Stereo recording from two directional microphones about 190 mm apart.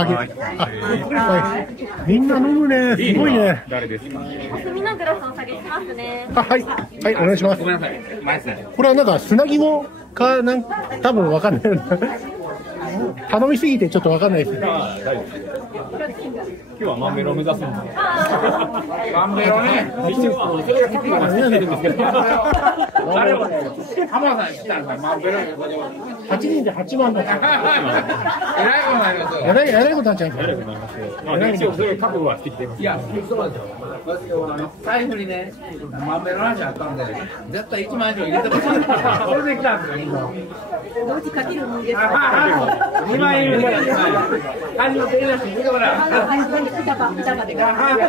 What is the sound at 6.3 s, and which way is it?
A man's voice, 15° left (ahead or behind).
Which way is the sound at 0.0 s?
10° left (ahead or behind).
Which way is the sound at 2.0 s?
10° left (ahead or behind).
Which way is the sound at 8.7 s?
35° left (ahead or behind).